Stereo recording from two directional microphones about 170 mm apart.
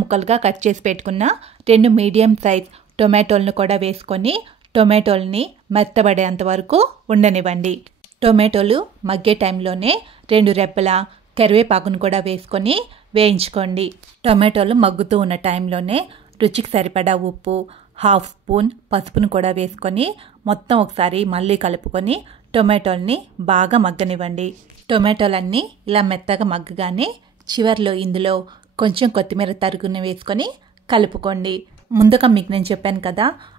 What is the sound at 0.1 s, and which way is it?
A woman's voice, 40° right (ahead or behind).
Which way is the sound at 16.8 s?
40° right (ahead or behind).